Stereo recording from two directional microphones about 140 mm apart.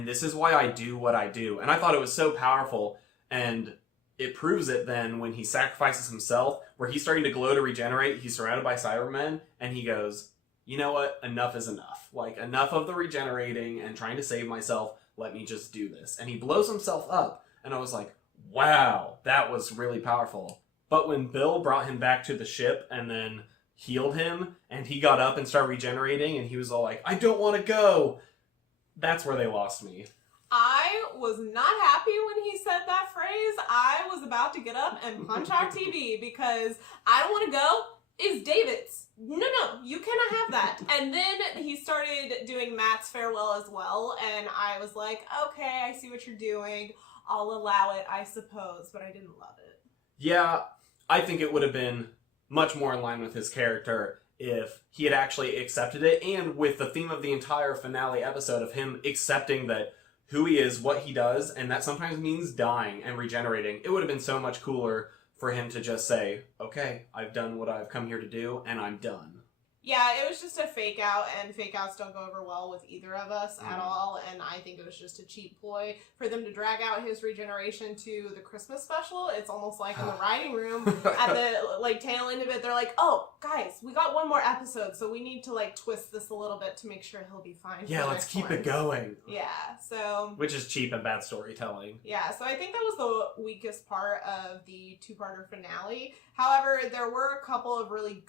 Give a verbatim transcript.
This is why I do what I do. And I thought it was so powerful, and it proves it then when he sacrifices himself, where he's starting to glow to regenerate. He's surrounded by Cybermen, and he goes, you know what? Enough is enough. Like, enough of the regenerating and trying to save myself. Let me just do this. And he blows himself up. And I was like, wow, that was really powerful. But when Bill brought him back to the ship and then healed him, and he got up and started regenerating, and he was all like, I don't want to go. That's where they lost me. I was not happy when he said that phrase. I was about to get up and punch our T V because I don't want to go. Is David's. No, no, you cannot have that. And then he started doing Matt's farewell as well, and I was like, okay, I see what you're doing. I'll allow it, I suppose, but I didn't love it. Yeah, I think it would have been much more in line with his character if he had actually accepted it, and with the theme of the entire finale episode of him accepting that who he is, what he does, and that sometimes means dying and regenerating. It would have been so much cooler for him to just say, okay, I've done what I've come here to do, and I'm done. Yeah, it was just a fake out, and fake outs don't go over well with either of us mm. at all, and I think it was just a cheap ploy for them to drag out his regeneration to the Christmas special. It's almost like in the writing room at the like tail end of it, they're like, oh, guys, we got one more episode, so we need to like twist this a little bit to make sure he'll be fine. Yeah, let's keep one. it going. Yeah, so... Which is cheap and bad storytelling. Yeah, so I think that was the weakest part of the two-parter finale. However, there were a couple of really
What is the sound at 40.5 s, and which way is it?
A woman's voice, 30° left (ahead or behind).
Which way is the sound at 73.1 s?
30° left (ahead or behind).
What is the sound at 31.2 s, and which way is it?
A woman's voice, 30° left (ahead or behind).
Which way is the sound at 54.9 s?
5° right (ahead or behind).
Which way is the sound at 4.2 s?
5° right (ahead or behind).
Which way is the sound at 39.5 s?
30° left (ahead or behind).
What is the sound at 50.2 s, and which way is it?
Speech, centre (ahead or behind).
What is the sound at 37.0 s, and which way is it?
A woman's voice, 30° left (ahead or behind).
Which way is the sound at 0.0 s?
5° right (ahead or behind).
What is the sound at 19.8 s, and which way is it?
Speech, 10° right (ahead or behind).